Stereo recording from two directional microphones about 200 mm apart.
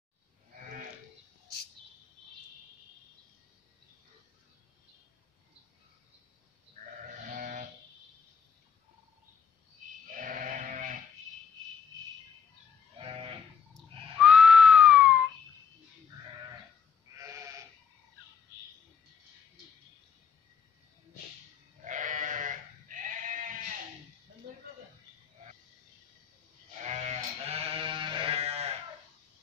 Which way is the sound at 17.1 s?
15° right (ahead or behind).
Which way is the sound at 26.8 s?
35° right (ahead or behind).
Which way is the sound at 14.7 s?
5° right (ahead or behind).